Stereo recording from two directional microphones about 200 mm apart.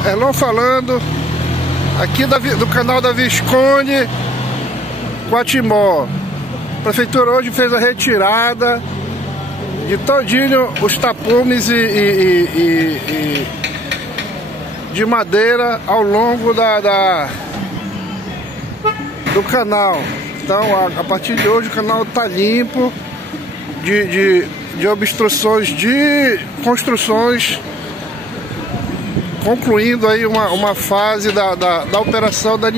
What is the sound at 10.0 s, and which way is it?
Speech, 10° left (ahead or behind).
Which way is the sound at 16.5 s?
10° left (ahead or behind).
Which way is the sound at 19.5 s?
15° left (ahead or behind).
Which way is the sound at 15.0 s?
5° left (ahead or behind).